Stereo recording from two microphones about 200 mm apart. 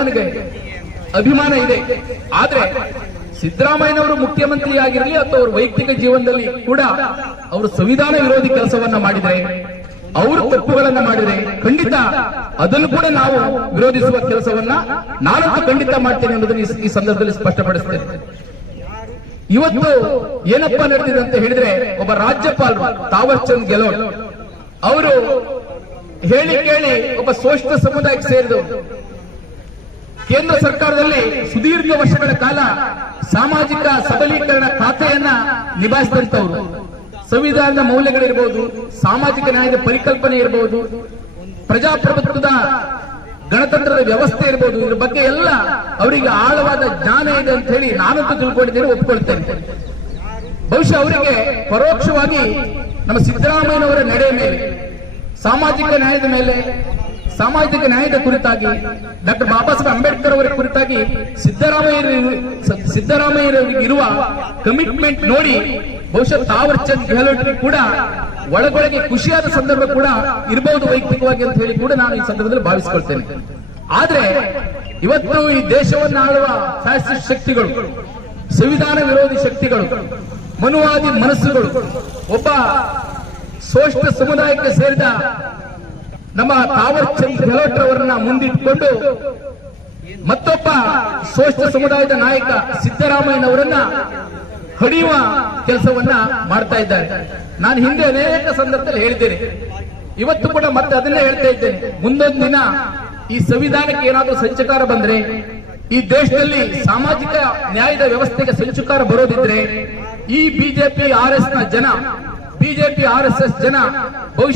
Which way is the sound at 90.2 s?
20° right (ahead or behind).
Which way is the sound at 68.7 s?
20° right (ahead or behind).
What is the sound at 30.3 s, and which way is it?
A man's voice, 20° right (ahead or behind).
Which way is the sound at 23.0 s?
20° right (ahead or behind).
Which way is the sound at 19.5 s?
20° right (ahead or behind).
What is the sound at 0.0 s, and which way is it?
A man's voice, 20° right (ahead or behind).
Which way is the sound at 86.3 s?
20° right (ahead or behind).